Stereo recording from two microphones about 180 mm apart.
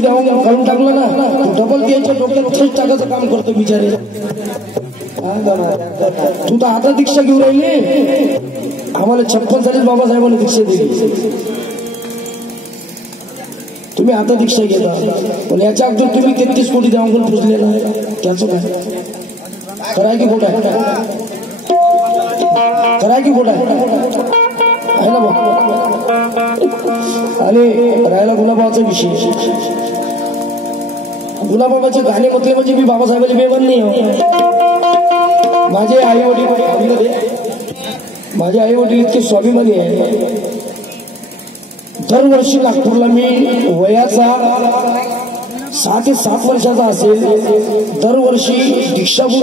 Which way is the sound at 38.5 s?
45° right (ahead or behind).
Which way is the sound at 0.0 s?
45° right (ahead or behind).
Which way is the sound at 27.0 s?
45° right (ahead or behind).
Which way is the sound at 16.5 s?
45° right (ahead or behind).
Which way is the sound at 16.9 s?
45° right (ahead or behind).